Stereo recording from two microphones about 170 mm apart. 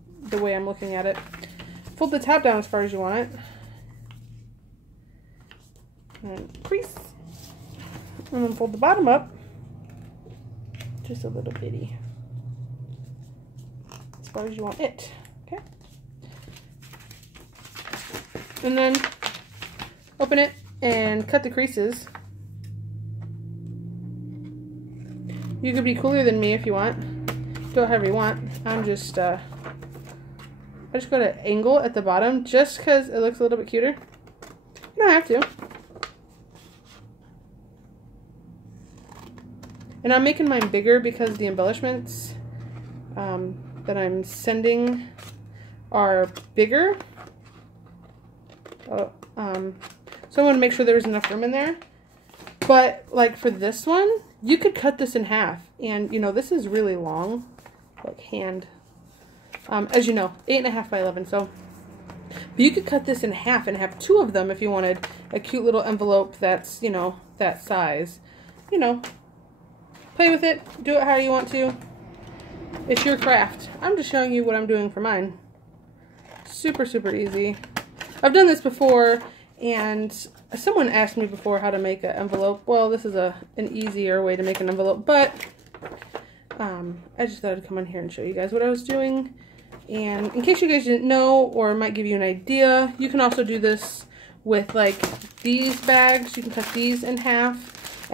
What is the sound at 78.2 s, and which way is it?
Speech, 30° right (ahead or behind).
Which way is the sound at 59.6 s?
30° right (ahead or behind).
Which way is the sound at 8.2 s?
20° right (ahead or behind).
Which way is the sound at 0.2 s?
20° right (ahead or behind).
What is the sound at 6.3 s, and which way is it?
Speech, centre (ahead or behind).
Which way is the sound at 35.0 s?
30° right (ahead or behind).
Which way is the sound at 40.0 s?
30° right (ahead or behind).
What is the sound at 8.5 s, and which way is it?
Speech, 35° right (ahead or behind).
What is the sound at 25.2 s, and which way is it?
Speech, 35° right (ahead or behind).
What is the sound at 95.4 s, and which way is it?
Speech, 25° right (ahead or behind).